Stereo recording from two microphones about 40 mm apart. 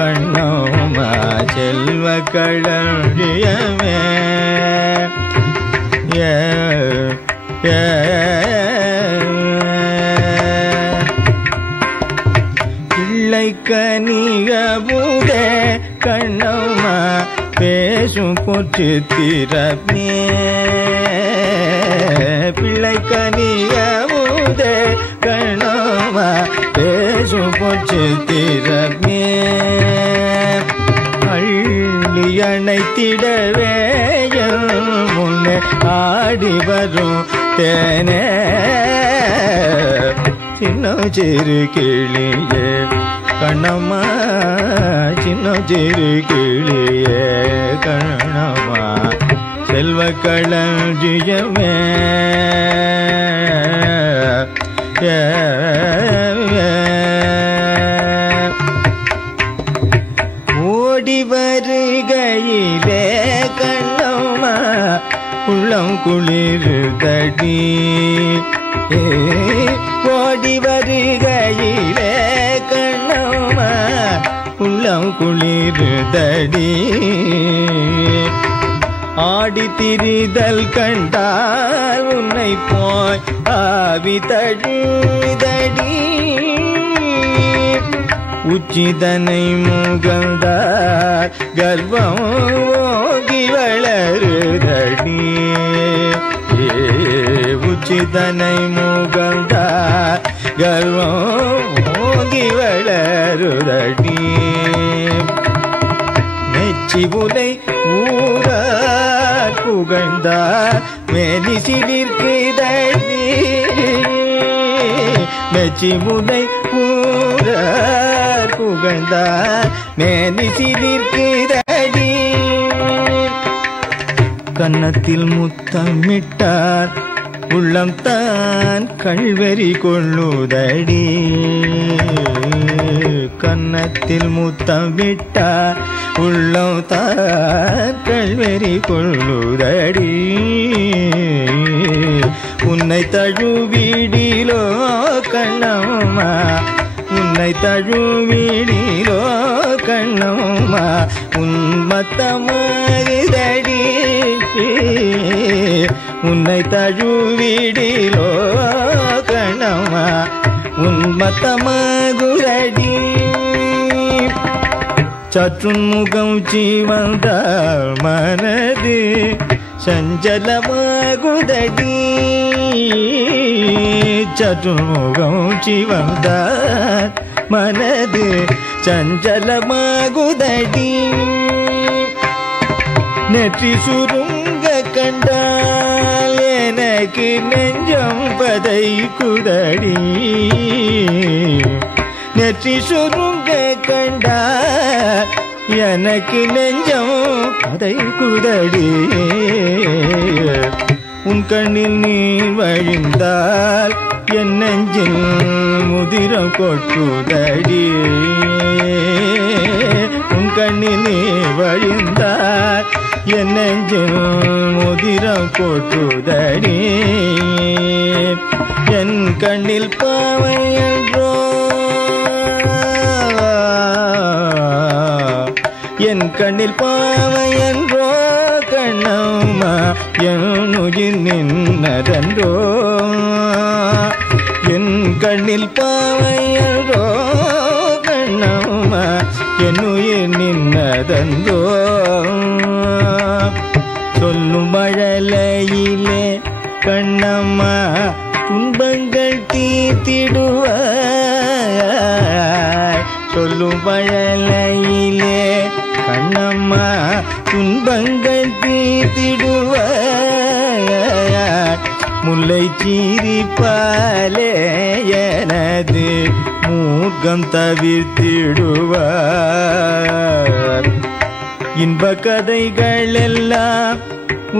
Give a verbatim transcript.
கண்ணோமா செல்வ களஞ்சியமே ஏ ஏ பிள்ளைக்கனியமுதே கண்ணோமா பேசும் பொற்சித்திரமே பிள்ளைக்கனியமுதே கண்ணோமா பேசும் பொற்சித்திரமே அள்ளி அணைத்திடவே முன்னே ஆடி வரும் தேனே சின்ன சிறு கிளியே கண்ணம்மா சின்ன சிறு கிளியே கண்ணம்மா செல்வ களஞ்சியமே ஓடி வருகையிலே கண்ணம்மா உள்ளம் குளிர்தடி ஓடி வருகையிலே கண்ணம்மா உள்ளம் குளிர்தடி ஆடி திரிதல் கண்டால் உன்னை போய் ஆவி தழுதடி உச்சிதனை முகந்தார் கர்ப்பம் ஓங்கி வளருதடி உச்சிதனை முகந்தார் கர்ப்பம் ஓங்கி வளருதடி மெச்சி உனை ஊரார் புகழ்ந்தார் மேனி சிலிர்க்குதடி மெச்சி முனை ஊரார் புகழ்ந்தார் மேனி சிலிர்க்குதடி கன்னத்தில் முத்தமிட்டார் உள்ளம் தான் கள்வெறி கொள்ளுதடி கன்னத்தில் முத்தமிட்டார் உள்ளம் தான் கள்வெறி கொள்ளுதடி உன்னை தழுவிடிலோ கண்ணம்மா உன்னை தழுவிடிலோ கண்ணம்மா உன்மத்தமாகுதடி உன்னை தழுவிடிலோ கண்ணம்மா உன்மத்தமாகுதடி சற்றுன் முகம் ஜீவந்தால் மனது சஞ்சலமாகுதடி சற்றுன் முகம் ஜீவந்தால் மனது சஞ்சலமாகுதடி நெற்றி சுருங்க கண்டால் எனக்கு நெஞ்சம் பதைக்குதடி நெற்றி சுருங்க கண்டால் எனக்கு நெஞ்சம் பதைக்குதடி உன் கண்ணில் நீர் வழிந்தால் என் நெஞ்சில் முதிரம் கொட்டுதடி உன் கண்ணில் நீர் வழிந்தால் என் நெஞ்சில் முதிரம் கொட்டுதடி என் கண்ணில் பாவை என்றோ என் கண்ணில் பாவை என்றோ கண்ணம்மா என் உயிர் நின்னதன்றோ என் கண்ணில் பாவை என்றோ கண்ணம்மா என் உயிர் நின்னதன்றோ சொல்லும் மழலையிலே கண்ணம்மா துன்பங்கள் தீர்த்திடுவாய் சொல்லும் மழலையிலே கண்ணம்மா துன்பங்கள் தீர்த்திடுவாய் முல்லை சீரிப்பாலே எனது மூர்க்கம் தவிர்த்திடுவார் இன்ப கதைகள் எல்லாம்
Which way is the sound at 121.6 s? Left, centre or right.
Centre.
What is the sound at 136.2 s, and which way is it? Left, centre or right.
Carnatic music, left.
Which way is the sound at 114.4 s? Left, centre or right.
Left.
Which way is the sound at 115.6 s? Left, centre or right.
Left.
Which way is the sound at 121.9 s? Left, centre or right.
Left.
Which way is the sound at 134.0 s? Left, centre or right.
Left.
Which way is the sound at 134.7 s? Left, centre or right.
Left.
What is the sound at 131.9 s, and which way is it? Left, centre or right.
Music, left.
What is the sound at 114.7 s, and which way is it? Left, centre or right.
Music, left.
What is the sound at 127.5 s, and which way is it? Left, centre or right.
Music, left.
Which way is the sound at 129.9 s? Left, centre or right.
Centre.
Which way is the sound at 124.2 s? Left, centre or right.
Left.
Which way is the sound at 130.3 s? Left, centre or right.
Left.